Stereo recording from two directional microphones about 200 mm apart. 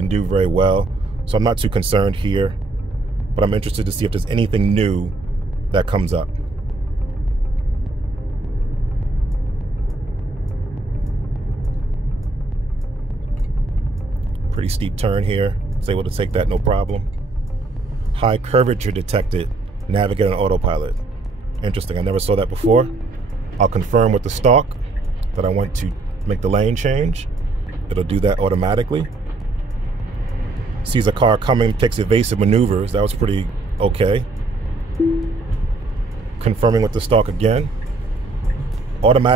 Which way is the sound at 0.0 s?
35° right (ahead or behind).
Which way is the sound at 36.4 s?
20° right (ahead or behind).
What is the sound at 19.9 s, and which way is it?
Speech, 25° right (ahead or behind).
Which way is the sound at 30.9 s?
25° right (ahead or behind).